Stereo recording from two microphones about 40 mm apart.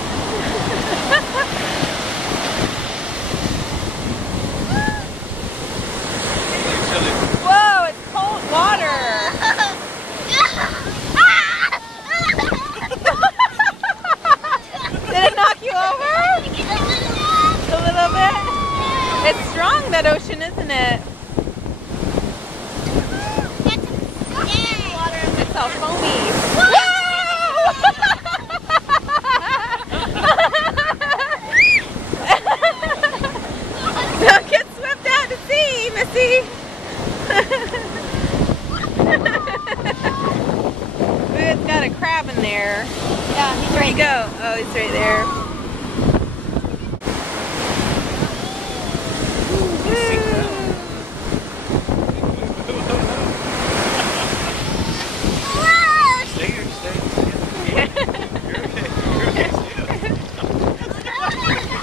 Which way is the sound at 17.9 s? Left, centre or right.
Centre.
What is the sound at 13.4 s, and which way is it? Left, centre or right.
Goose, centre.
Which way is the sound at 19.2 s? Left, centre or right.
Centre.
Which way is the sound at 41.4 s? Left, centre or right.
Right.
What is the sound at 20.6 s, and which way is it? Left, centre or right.
Wind noise, centre.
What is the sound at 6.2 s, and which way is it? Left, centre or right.
Waves, right.